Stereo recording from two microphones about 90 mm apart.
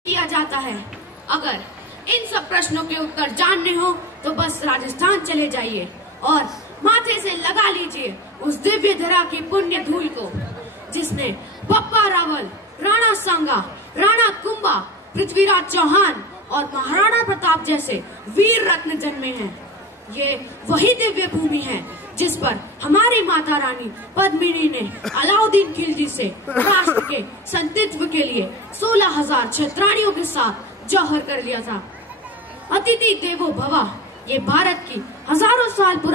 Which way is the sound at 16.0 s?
20° right (ahead or behind).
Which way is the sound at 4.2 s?
20° right (ahead or behind).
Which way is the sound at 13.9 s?
20° right (ahead or behind).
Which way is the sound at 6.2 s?
20° right (ahead or behind).